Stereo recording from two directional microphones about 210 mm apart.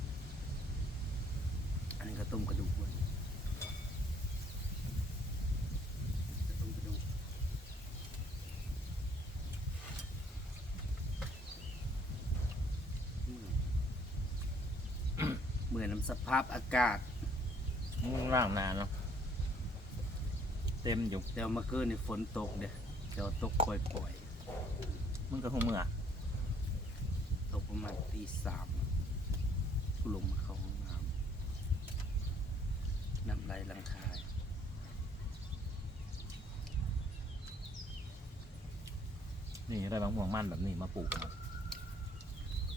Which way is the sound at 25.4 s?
15° right (ahead or behind).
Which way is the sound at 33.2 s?
5° left (ahead or behind).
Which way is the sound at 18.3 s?
15° right (ahead or behind).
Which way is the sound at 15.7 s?
5° left (ahead or behind).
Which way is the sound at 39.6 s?
15° right (ahead or behind).